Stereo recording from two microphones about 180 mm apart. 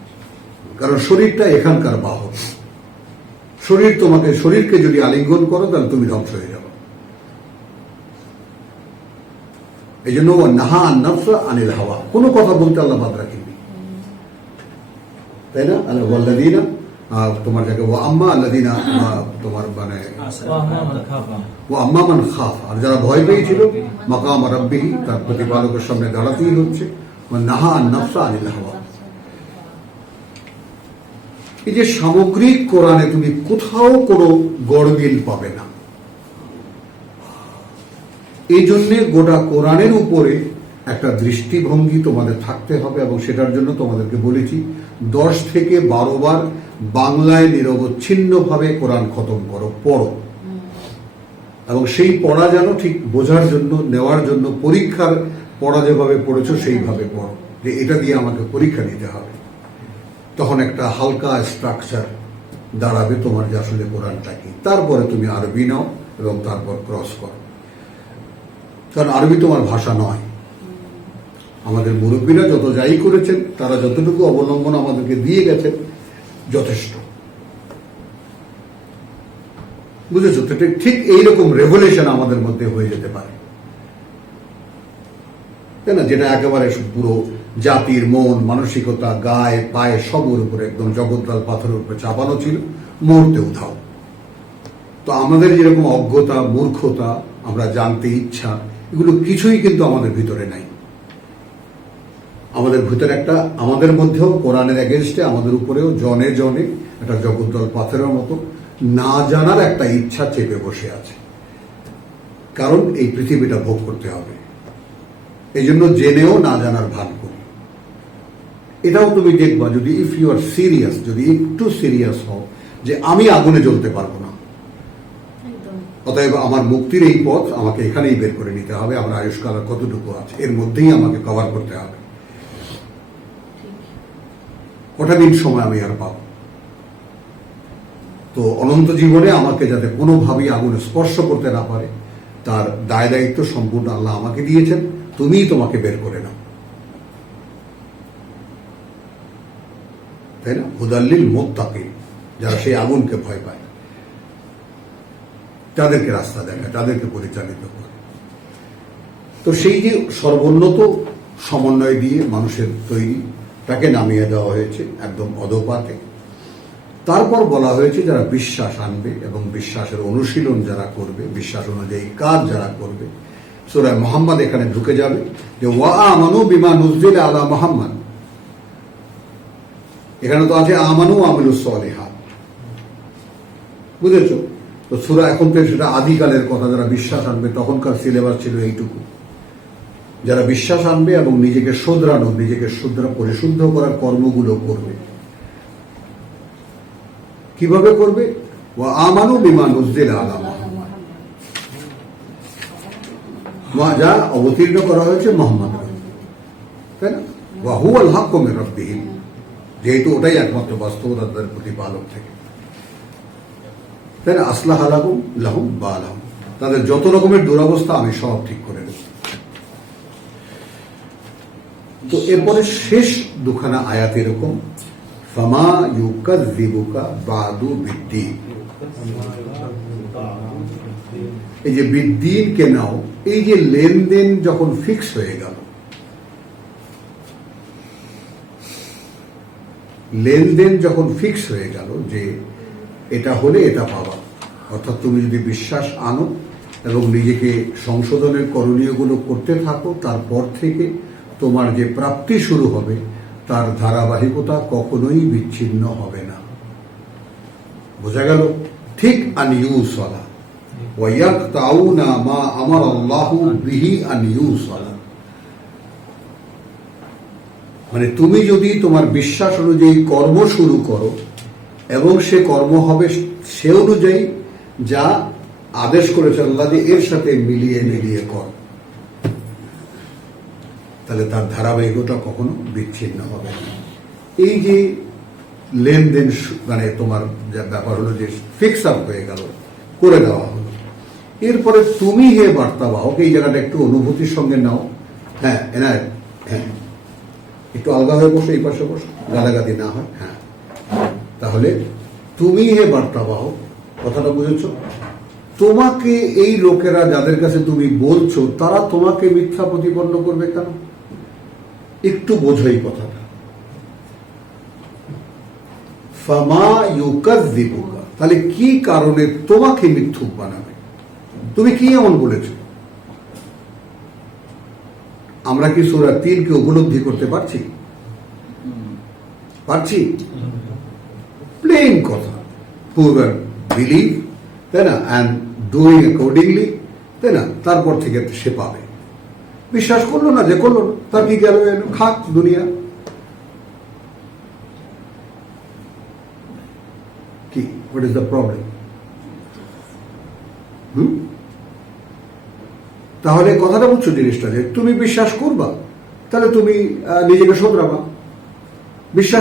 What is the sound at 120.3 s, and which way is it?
Speech, centre (ahead or behind).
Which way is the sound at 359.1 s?
10° left (ahead or behind).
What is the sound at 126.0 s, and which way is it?
Speech, centre (ahead or behind).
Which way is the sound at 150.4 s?
Centre (ahead or behind).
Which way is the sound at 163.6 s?
Centre (ahead or behind).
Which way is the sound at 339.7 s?
Centre (ahead or behind).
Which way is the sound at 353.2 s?
Centre (ahead or behind).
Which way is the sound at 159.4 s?
15° right (ahead or behind).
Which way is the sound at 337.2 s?
Centre (ahead or behind).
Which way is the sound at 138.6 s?
15° right (ahead or behind).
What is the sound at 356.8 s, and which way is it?
A man's voice, 5° left (ahead or behind).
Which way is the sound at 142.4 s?
Centre (ahead or behind).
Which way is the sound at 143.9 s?
Centre (ahead or behind).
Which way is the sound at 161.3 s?
Centre (ahead or behind).